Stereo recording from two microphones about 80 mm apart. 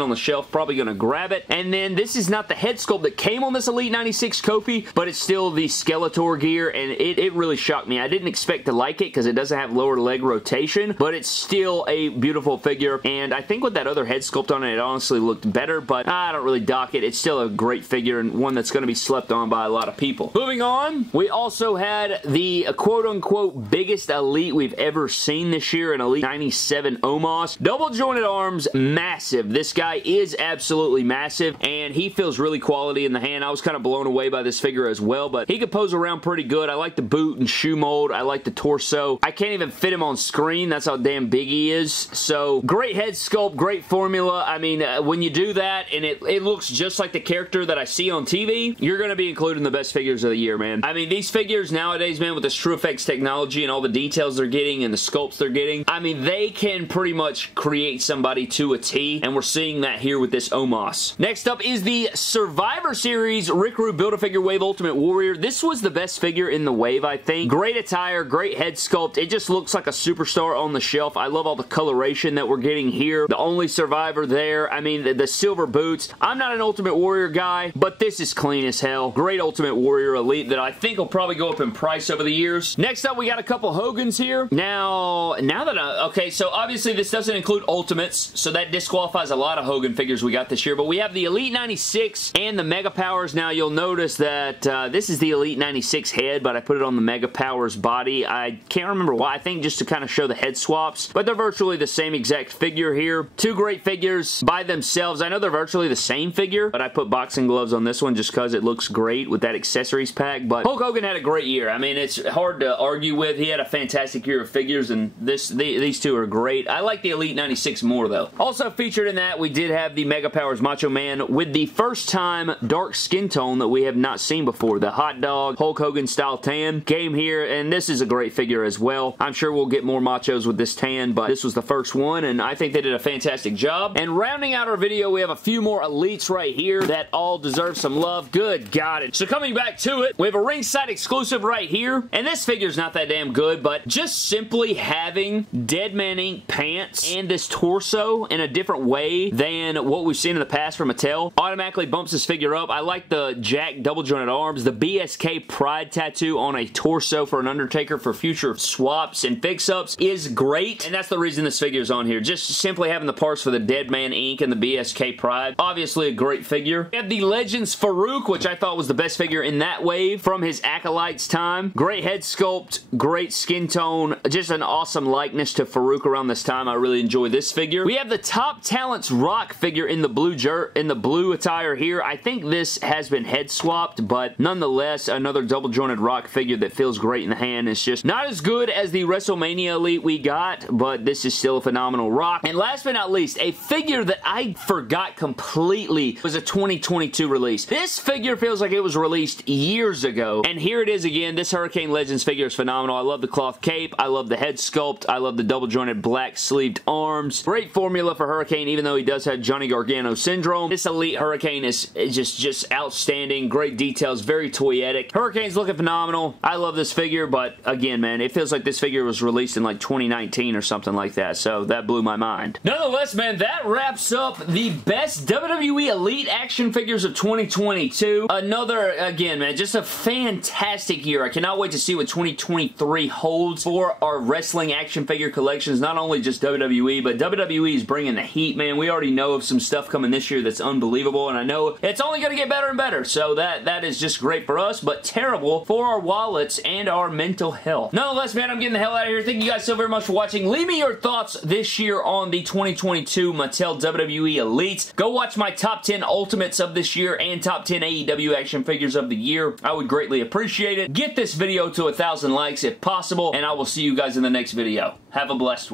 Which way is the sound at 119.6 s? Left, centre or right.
Centre.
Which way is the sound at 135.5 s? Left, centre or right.
Left.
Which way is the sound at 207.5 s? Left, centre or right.
Centre.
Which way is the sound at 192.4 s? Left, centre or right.
Centre.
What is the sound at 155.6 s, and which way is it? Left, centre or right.
Speech, centre.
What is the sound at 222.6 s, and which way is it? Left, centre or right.
A man's voice, centre.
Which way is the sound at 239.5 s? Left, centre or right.
Centre.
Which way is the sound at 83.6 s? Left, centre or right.
Left.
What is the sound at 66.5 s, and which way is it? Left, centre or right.
Speech, centre.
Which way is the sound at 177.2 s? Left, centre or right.
Centre.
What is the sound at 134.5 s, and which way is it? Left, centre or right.
Speech, centre.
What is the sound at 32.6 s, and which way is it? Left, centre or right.
Speech, centre.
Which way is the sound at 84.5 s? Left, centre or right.
Centre.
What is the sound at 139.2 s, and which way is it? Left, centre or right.
Speech, centre.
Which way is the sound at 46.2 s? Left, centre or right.
Centre.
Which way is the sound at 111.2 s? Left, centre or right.
Centre.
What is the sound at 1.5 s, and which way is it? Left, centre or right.
Speech, centre.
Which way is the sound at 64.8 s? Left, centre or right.
Centre.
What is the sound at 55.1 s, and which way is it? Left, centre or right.
Speech, centre.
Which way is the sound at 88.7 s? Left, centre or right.
Centre.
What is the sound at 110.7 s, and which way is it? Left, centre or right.
Speech, centre.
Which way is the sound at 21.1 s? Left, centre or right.
Left.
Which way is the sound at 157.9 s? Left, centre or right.
Centre.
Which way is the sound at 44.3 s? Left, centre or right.
Centre.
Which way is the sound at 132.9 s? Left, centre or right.
Centre.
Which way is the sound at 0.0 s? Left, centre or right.
Centre.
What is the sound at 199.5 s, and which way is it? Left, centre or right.
Speech, centre.